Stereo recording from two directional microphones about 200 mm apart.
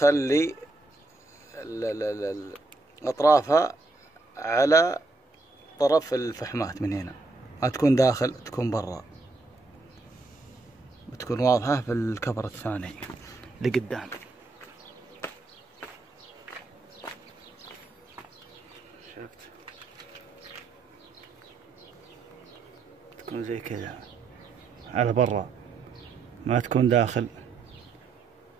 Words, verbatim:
خلي أطرافها على طرف الفحمات من هنا، ما تكون داخل تكون برا، بتكون واضحة في الكفر الثاني اللي قدام. شفت تكون زي كذا على برا، ما تكون داخل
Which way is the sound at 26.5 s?
35° right (ahead or behind).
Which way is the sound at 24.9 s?
35° right (ahead or behind).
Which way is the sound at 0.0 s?
15° left (ahead or behind).